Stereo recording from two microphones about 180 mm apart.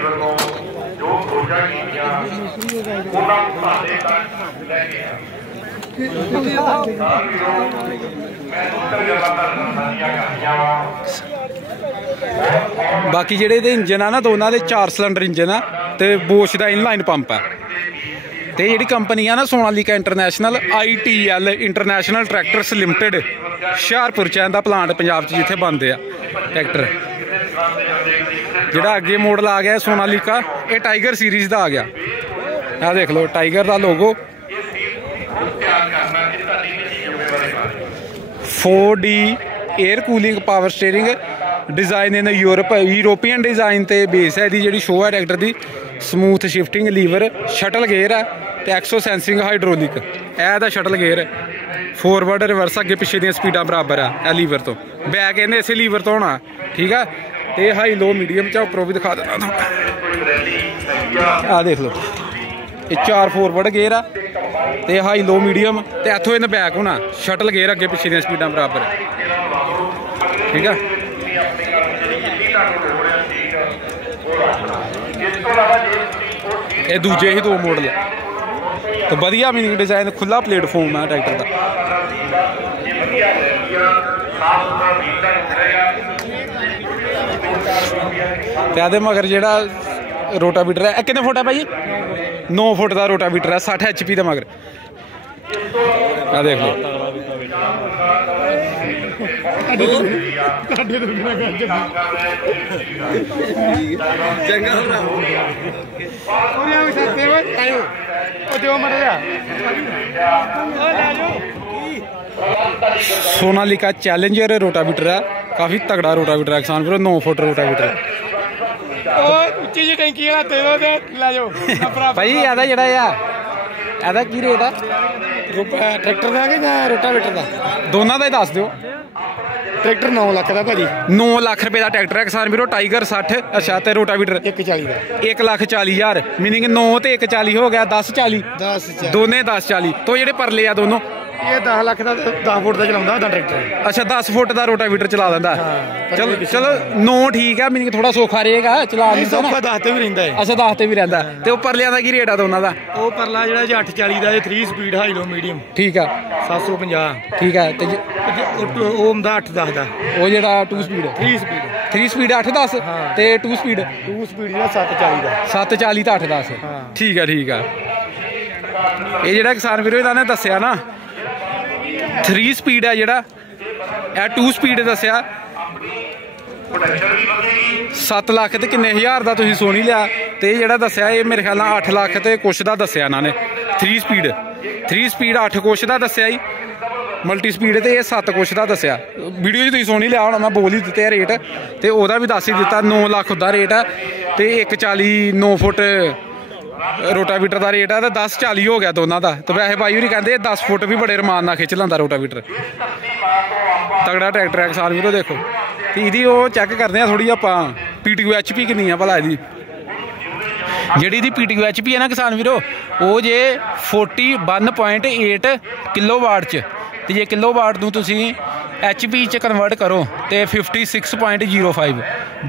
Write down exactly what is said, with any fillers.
जो खोजा कीतियां उन्हां नूं तुहाडे तक लैके आ बाकी जेह्ड़े इहदे इंजन आ ना दोनों दे चार सिलेंडर इंजन आ ते बोश दा इनलाइन पंप है ते जिहड़ी कंपनी आ ना Sonalika international I T L international tractors limited Hoshiarpur च इंदा प्लांट पंजाब च जिथे बनते आ ट्रैक्टर जिहड़ा अगे मॉडल आ गया सोनालिका ये टाइगर सीरीज का आ गया आ देख लो टाइगर का लोगो four D air cooling power steering design in Europe European design ते बेस है जी शो है ट्रैक्टर की smooth shifting liver shuttle gear है तो एक्सो सेंसिंग हाइड्रोलिक है शटल गेयर फॉरवर्ड रिवर्स अगे पिछे दी स्पीडा बराबर है लीवर तो बैक इन्हें इसे लीवर तो होना ठीक है तो हाई लो मीडियम च उपरों भी दिखा देना आ देख लो ये चार फॉरवर्ड गेयर है तो हाई लो मीडियम तो इतों इन्हें बैक होना शटल गेयर अगे पिछे दी स्पीडा बराबर ठीक है ये दूजे ही दो मॉडल तो बढ़िया मीनिंग डिजाइन खुला प्लेटफॉर्म है ट्रैक्टर का तो मगर जेड़ा रोटावीटर है कितने फुट है भाई नौ फुट का रोटावीटर है सठ एच पी का मगर आ देख लो सोनालिका चैलेंजर रोटावीटर है काफी तगड़ा रोटावीटर है किसान नौ फुट रोटावीटर भाई एदा जेड़ा एदा की रेट है ट्रैक्टर का कि रोटावीटर का दोनों का ही दस दो ट्रैक्टर नौ लाख का भाजी नौ लाख रुपए का ट्रैक्टर है किसान वीरो टाइगर सठ अच्छा तो रोटावीटर एक चाली का एक लाख चाली हजार मीनिंग नौ तो एक चाली हो गया दस चाली दस दोनों दस चाली तो जेडे परले आ दोनों ये दस लाख का दस फुट का चलाता ट्रैक्टर अच्छा दस फुट का रोटावीटर चला देता चलो चलो नौ ठीक है मीनिंग थोड़ा सौखा रहेगा चला सौखा दस ते भी रहिंदा है अच्छा दस ते भी रहिंदा है ते परलियां दा की रेट है दोनों दा ओ परला जेड़ा अठ चाली दा three speed high low medium ठीक है सात सौ पचास ठीक है ते ओ हुंदा अठ दस दा ओ जेड़ा to speed three speed three speed अठ दस ते टू स्पीड टू स्पीड जेड़ा सत्त चाली दा सत्त चाली ते अठ दस ठीक है ठीक है ये जेड़ा किसान वीरो इन्हां ने दस्सिया ना थ्री स्पीड है जेड़ा ए टू स्पीड दस्सिया सत्त लाख ते किन्ने हजार दा तुसीं सुनी लिया ते जेड़ा दस्सिया ये मेरे ख्याल नाल अठ लाख ते कुछ दा दस्सिया इन्हां ने थ्री स्पीड थ्री स्पीड अठ कुछ दा दस्सिया ही मल्टी स्पीड ते ये सत्त कुछ दा दस्सिया वीडियो च तुसीं सुनी लिया होना मैं बोल ही दित्ते रेट ते ओहदा भी दस ही दित्ता नौ लाख ओहदा रेट है ते एक चाली नौ फुट रोटावीटर का रेट है तो दस चाली हो गया दोनों का तो वैसे भाई होरी कहते दस फुट भी बड़े रमान ना खिंच लाता रोटावीटर तगड़ा ट्रैक्टर है किसान वीरो देखो इहदी वो चैक करते हैं थोड़ी आप P T U H P कितनी है भला इहदी G P T U H P है ना किसान वीरो वो जे forty one point eight kilo watt च तो जे किलो वाट नूं तुसीं एच पी च कन्वर्ट करो तो fifty six point zero five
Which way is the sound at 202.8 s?
40° left (ahead or behind).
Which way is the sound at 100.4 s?
75° left (ahead or behind).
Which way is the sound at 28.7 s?
15° left (ahead or behind).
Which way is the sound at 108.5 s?
30° left (ahead or behind).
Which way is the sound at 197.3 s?
15° left (ahead or behind).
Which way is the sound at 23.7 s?
15° left (ahead or behind).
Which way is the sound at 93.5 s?
15° left (ahead or behind).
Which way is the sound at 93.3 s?
10° right (ahead or behind).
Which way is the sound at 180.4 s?
15° left (ahead or behind).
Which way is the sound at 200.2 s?
10° left (ahead or behind).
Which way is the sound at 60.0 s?
60° left (ahead or behind).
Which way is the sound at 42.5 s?
20° left (ahead or behind).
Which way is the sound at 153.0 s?
35° left (ahead or behind).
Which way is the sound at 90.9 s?
5° left (ahead or behind).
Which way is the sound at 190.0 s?
20° right (ahead or behind).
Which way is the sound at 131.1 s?
10° left (ahead or behind).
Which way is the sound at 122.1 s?
15° left (ahead or behind).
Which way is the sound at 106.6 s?
90° left.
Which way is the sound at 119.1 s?
65° left (ahead or behind).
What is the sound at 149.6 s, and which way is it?
Speech, 45° left (ahead or behind).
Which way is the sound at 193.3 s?
30° left (ahead or behind).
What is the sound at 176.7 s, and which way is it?
Speech, 40° left (ahead or behind).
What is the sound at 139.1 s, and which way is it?
A man's voice, 15° left (ahead or behind).